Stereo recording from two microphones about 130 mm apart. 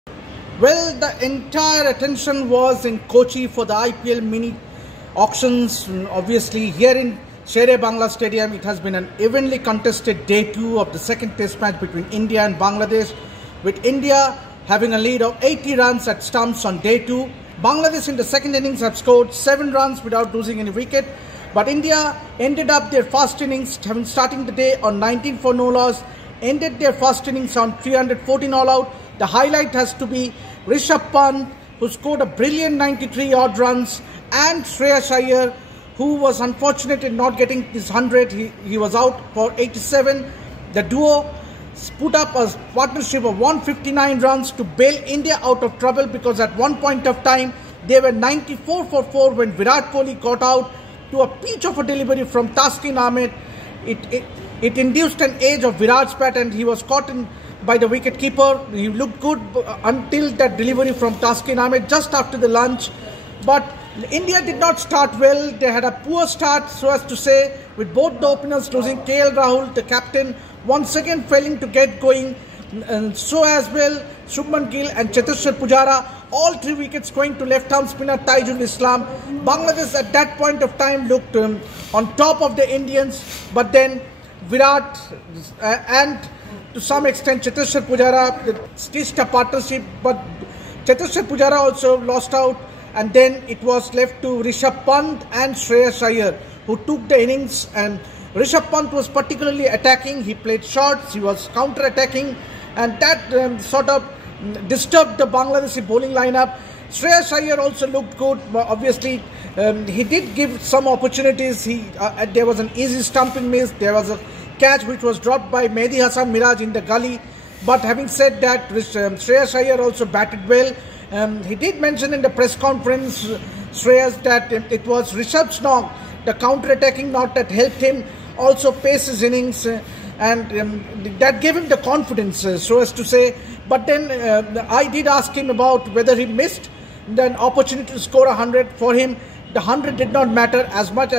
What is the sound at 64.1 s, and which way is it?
A man's voice, 55° right (ahead or behind).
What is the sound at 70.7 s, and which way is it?
A man's voice, 50° right (ahead or behind).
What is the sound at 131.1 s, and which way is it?
A man's voice, 35° right (ahead or behind).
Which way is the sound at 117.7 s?
45° right (ahead or behind).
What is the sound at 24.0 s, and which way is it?
A man's voice, 45° right (ahead or behind).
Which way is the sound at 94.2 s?
50° right (ahead or behind).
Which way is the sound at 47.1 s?
45° right (ahead or behind).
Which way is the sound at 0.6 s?
50° right (ahead or behind).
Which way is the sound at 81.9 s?
45° right (ahead or behind).